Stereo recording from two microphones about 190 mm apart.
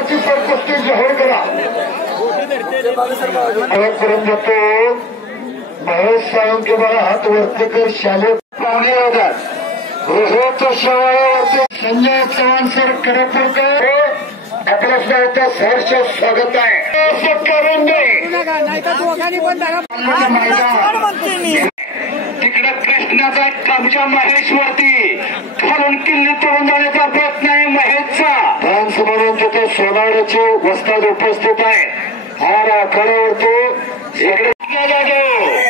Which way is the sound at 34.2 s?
45° left (ahead or behind).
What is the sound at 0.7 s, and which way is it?
Speech, 15° left (ahead or behind).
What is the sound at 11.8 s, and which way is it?
A man's voice, 65° left (ahead or behind).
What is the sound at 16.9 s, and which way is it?
Speech, 40° left (ahead or behind).